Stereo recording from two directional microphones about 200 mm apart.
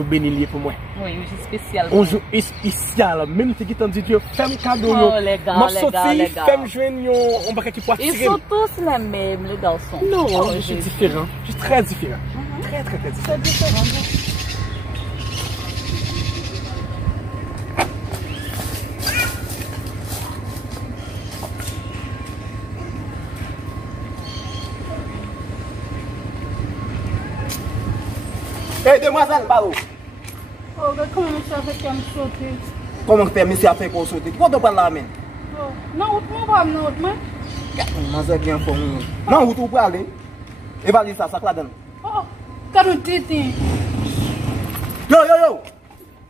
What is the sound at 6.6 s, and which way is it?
Speech, 40° right (ahead or behind).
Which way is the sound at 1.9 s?
15° right (ahead or behind).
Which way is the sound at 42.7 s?
10° right (ahead or behind).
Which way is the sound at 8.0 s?
Centre (ahead or behind).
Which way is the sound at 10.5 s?
25° left (ahead or behind).